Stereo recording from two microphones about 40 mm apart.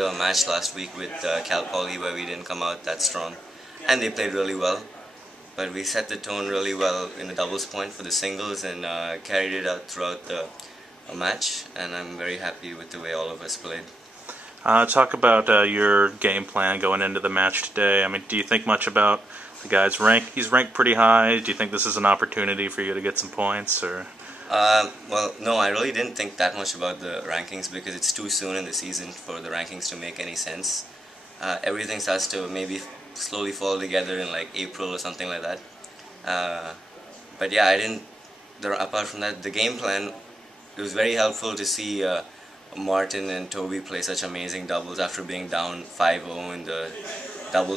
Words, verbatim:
A match last week with uh, Cal Poly where we didn't come out that strong, and they played really well, but we set the tone really well in the doubles point for the singles and uh, carried it out throughout the uh, match, and I'm very happy with the way all of us played. Uh, talk about uh, your game plan going into the match today. I mean, do you think much about the guy's rank? He's ranked pretty high. Do you think this is an opportunity for you to get some points, or? Uh, well, no, I really didn't think that much about the rankings because it's too soon in the season for the rankings to make any sense. Uh, everything starts to maybe slowly fall together in like April or something like that. Uh, but yeah, I didn't, there, apart from that, the game plan, it was very helpful to see uh, Martin and Toby play such amazing doubles after being down five oh in the doubles.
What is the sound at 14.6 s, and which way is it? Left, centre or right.
Speech, right.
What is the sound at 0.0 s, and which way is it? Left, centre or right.
Speech, centre.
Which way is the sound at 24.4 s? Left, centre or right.
Centre.